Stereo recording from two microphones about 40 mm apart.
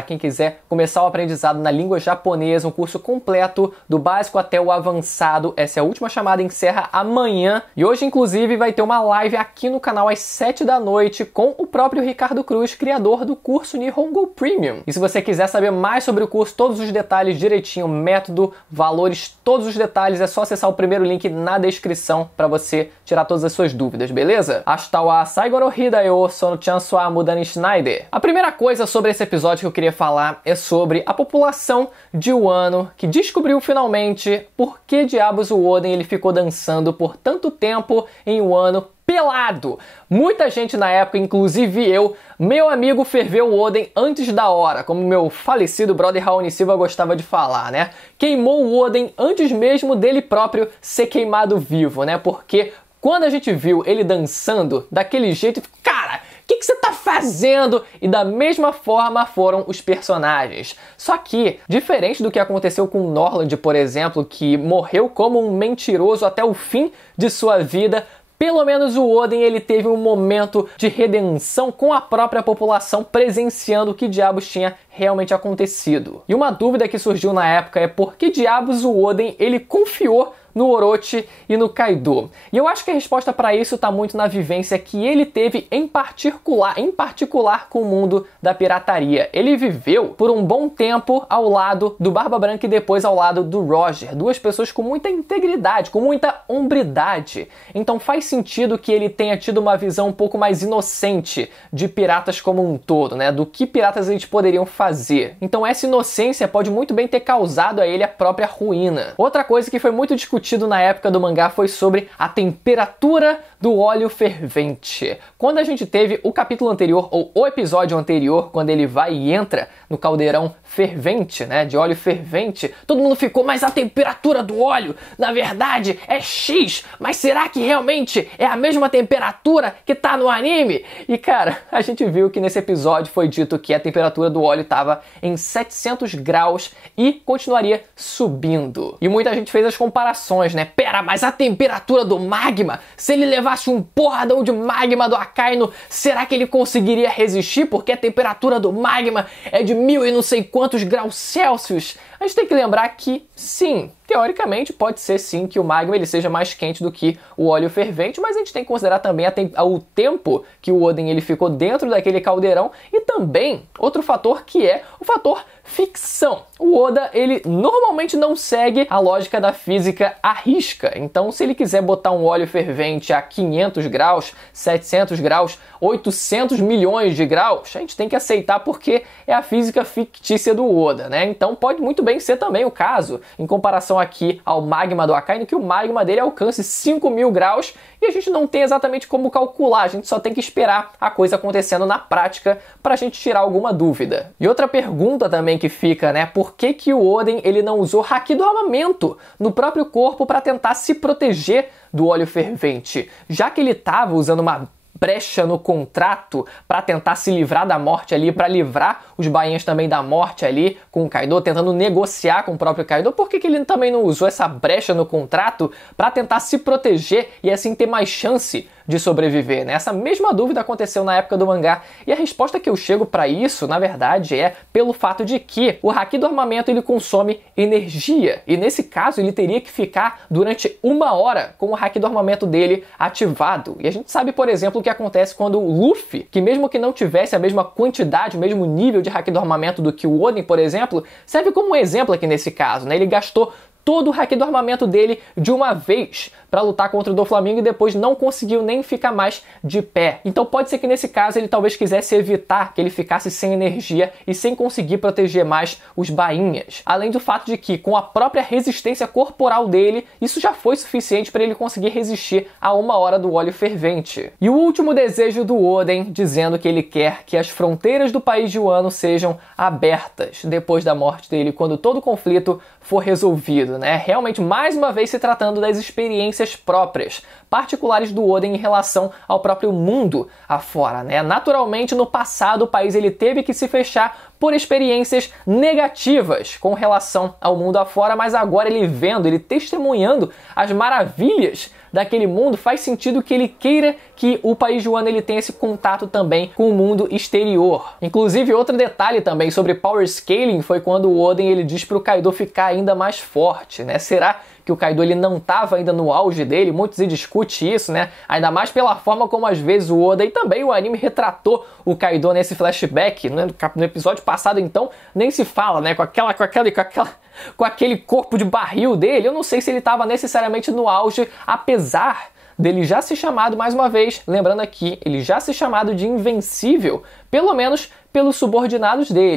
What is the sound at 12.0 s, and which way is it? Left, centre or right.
Speech, centre.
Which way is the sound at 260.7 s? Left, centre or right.
Centre.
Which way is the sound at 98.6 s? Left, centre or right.
Centre.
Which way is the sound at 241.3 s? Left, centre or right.
Centre.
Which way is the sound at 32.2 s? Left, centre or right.
Right.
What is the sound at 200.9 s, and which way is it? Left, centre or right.
Speech, left.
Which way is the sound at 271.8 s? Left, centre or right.
Centre.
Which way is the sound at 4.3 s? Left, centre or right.
Centre.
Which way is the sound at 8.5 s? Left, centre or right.
Centre.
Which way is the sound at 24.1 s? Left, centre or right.
Centre.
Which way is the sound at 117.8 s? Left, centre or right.
Centre.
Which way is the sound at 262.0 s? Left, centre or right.
Centre.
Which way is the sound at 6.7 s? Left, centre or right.
Left.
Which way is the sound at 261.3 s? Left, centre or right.
Centre.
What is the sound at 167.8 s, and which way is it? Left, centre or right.
Speech, centre.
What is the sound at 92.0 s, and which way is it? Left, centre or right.
Speech, centre.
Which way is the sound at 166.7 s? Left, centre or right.
Centre.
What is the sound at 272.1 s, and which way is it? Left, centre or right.
Speech, centre.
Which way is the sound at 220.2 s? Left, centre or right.
Left.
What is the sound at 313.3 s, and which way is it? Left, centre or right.
Speech, centre.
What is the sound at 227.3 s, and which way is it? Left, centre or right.
Speech, centre.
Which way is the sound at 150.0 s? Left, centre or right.
Centre.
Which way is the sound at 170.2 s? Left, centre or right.
Centre.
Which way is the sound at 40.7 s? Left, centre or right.
Left.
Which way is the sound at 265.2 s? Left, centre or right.
Centre.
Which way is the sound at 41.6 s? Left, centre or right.
Centre.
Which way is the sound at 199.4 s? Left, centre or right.
Centre.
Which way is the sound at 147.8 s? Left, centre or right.
Centre.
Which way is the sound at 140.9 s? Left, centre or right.
Left.